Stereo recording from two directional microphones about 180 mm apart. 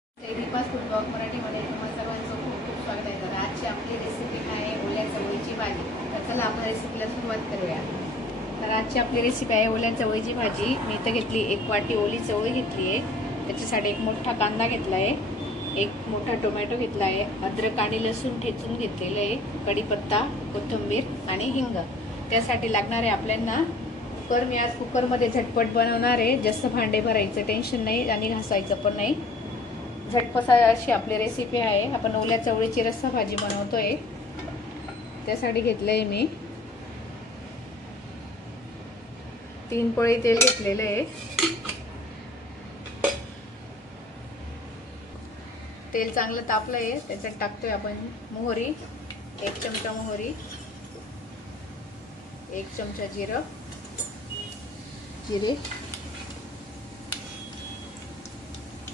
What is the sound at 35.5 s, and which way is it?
A woman's voice, 65° left (ahead or behind).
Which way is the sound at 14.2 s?
35° left (ahead or behind).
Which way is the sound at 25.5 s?
55° left (ahead or behind).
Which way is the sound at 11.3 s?
40° left (ahead or behind).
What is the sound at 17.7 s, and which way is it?
A woman's voice, 35° left (ahead or behind).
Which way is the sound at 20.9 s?
35° left (ahead or behind).